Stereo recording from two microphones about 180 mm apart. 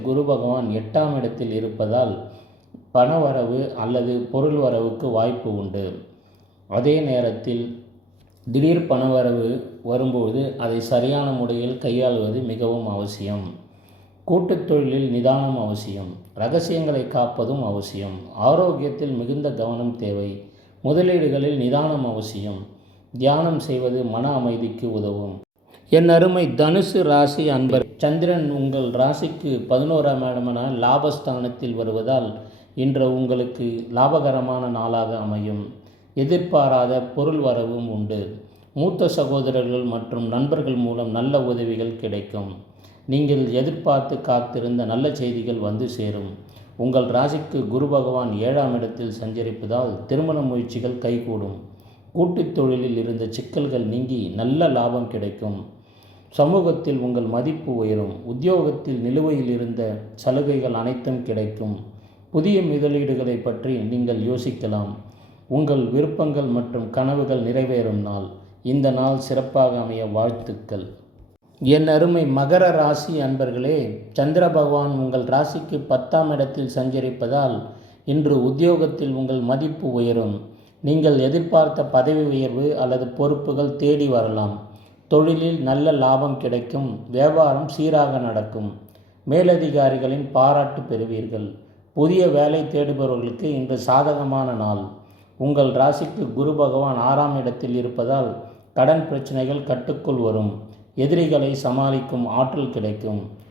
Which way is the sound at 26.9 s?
30° right (ahead or behind).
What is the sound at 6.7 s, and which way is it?
Speech, 45° right (ahead or behind).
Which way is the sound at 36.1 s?
35° right (ahead or behind).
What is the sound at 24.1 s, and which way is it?
A man's voice, 40° right (ahead or behind).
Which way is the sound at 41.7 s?
40° right (ahead or behind).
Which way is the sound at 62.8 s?
40° right (ahead or behind).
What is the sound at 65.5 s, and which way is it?
A man's voice, 40° right (ahead or behind).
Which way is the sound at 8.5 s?
35° right (ahead or behind).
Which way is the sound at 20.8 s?
40° right (ahead or behind).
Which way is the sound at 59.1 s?
35° right (ahead or behind).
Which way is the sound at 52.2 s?
40° right (ahead or behind).